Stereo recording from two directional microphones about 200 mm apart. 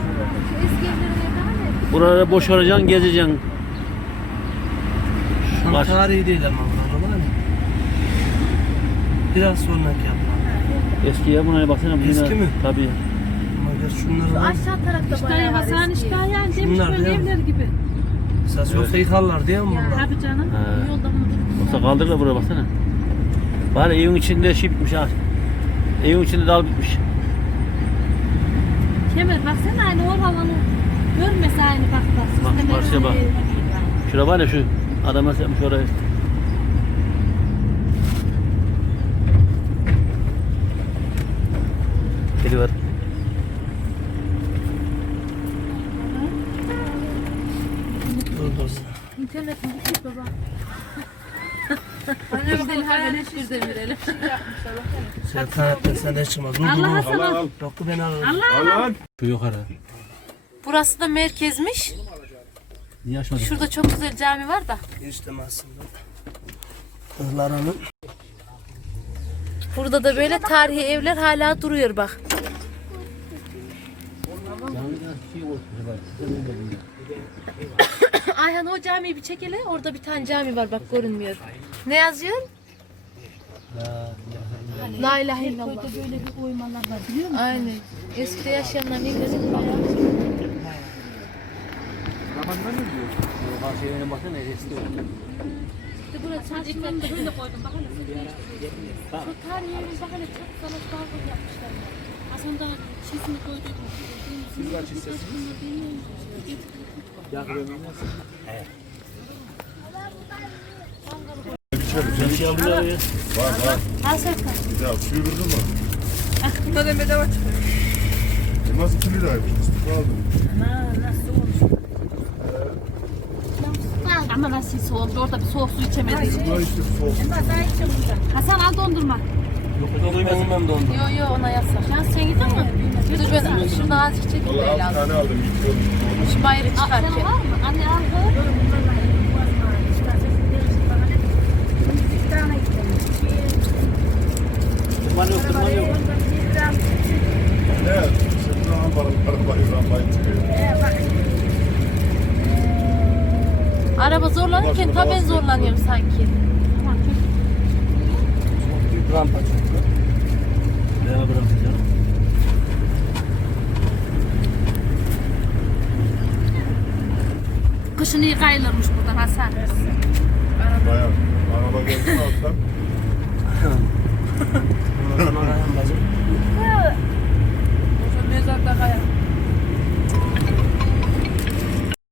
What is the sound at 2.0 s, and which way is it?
Speech, 10° left (ahead or behind).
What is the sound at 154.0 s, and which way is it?
Vehicle, centre (ahead or behind).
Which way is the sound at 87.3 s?
50° right (ahead or behind).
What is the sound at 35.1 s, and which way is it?
Speech, 20° left (ahead or behind).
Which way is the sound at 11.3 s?
30° left (ahead or behind).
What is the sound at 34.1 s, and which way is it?
Speech, 10° left (ahead or behind).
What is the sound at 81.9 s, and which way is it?
Speech, 20° right (ahead or behind).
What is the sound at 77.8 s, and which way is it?
Speech, 65° right (ahead or behind).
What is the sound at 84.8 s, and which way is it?
Speech, 20° right (ahead or behind).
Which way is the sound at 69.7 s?
Centre (ahead or behind).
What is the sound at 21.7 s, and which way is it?
Speech, 5° left (ahead or behind).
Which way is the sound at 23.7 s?
5° right (ahead or behind).